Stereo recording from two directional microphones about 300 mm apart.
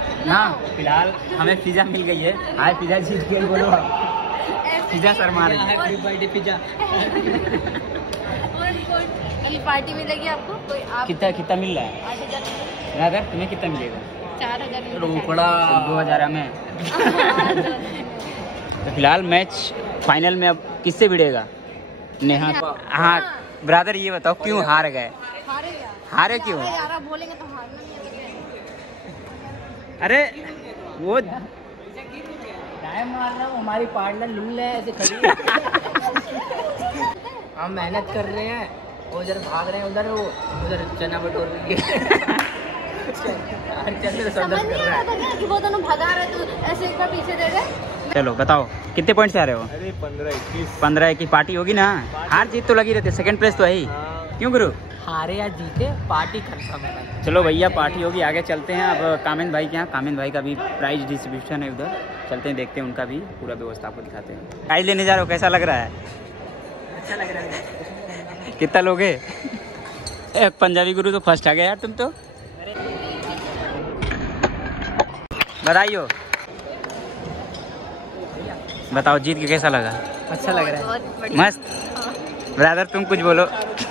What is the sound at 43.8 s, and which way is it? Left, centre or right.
Chatter, centre.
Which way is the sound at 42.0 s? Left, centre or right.
Centre.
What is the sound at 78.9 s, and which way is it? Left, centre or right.
Speech, centre.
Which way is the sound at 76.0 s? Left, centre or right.
Right.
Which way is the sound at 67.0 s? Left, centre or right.
Centre.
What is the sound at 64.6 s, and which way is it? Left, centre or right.
A man's voice, centre.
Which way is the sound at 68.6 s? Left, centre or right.
Centre.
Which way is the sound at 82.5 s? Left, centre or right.
Centre.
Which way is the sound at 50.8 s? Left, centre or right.
Centre.